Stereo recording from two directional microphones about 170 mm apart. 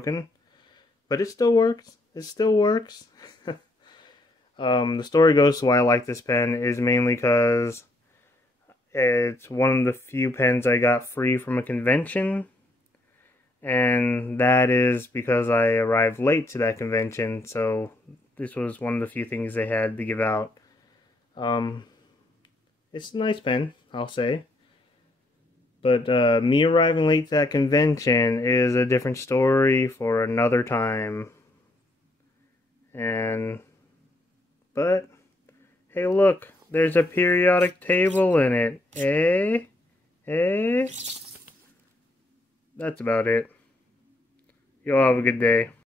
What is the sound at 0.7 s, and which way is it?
Speech, 20° left (ahead or behind).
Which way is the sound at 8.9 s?
15° left (ahead or behind).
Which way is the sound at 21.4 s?
25° left (ahead or behind).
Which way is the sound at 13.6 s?
10° left (ahead or behind).